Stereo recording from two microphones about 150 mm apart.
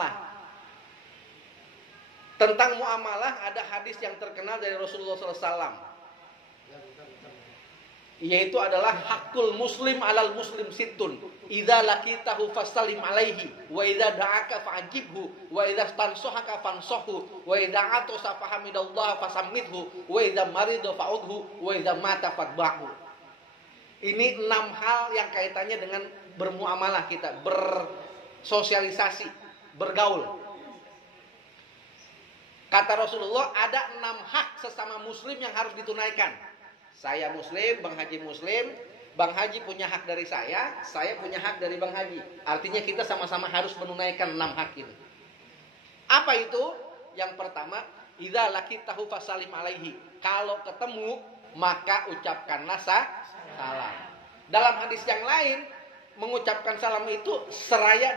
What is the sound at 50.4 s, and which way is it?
A woman's voice, 10° left (ahead or behind).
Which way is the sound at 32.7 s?
30° left (ahead or behind).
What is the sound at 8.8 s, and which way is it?
A man's voice, 30° left (ahead or behind).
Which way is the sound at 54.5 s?
30° left (ahead or behind).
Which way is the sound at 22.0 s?
35° left (ahead or behind).